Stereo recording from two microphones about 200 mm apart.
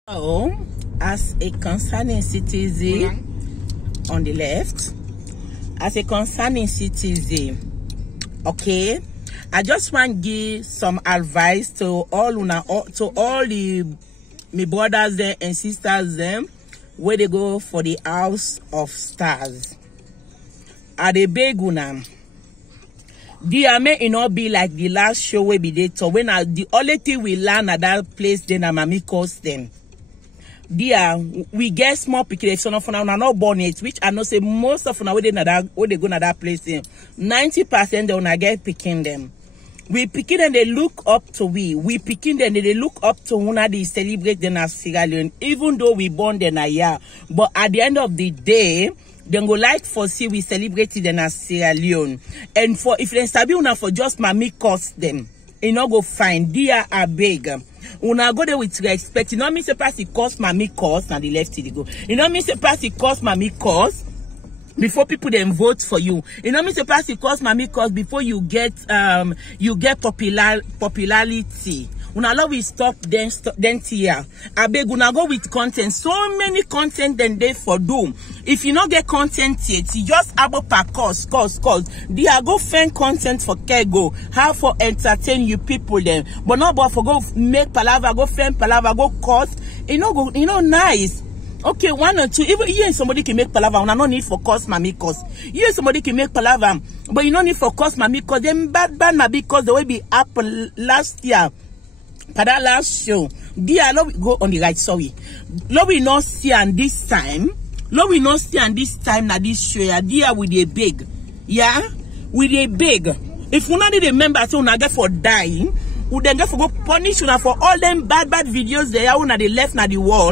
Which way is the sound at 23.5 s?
5° right (ahead or behind).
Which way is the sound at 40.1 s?
Centre (ahead or behind).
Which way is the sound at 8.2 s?
5° left (ahead or behind).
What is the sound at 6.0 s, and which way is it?
Speech, centre (ahead or behind).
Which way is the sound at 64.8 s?
5° left (ahead or behind).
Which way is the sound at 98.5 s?
Centre (ahead or behind).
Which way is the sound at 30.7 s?
Centre (ahead or behind).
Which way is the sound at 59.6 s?
60° right (ahead or behind).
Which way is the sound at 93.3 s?
Centre (ahead or behind).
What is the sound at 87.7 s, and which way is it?
Speech, 10° right (ahead or behind).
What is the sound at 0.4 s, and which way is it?
Speech, 5° right (ahead or behind).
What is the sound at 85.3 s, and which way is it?
Speech, centre (ahead or behind).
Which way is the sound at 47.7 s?
Centre (ahead or behind).